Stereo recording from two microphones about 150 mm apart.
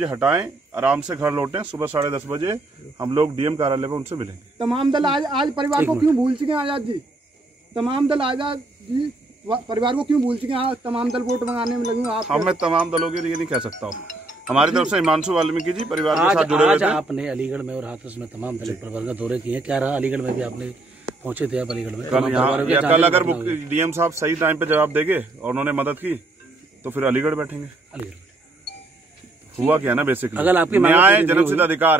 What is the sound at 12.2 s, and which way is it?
Speech, 5° right (ahead or behind).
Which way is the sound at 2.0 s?
20° right (ahead or behind).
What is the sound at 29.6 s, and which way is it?
A man's voice, 15° right (ahead or behind).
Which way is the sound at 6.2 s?
35° right (ahead or behind).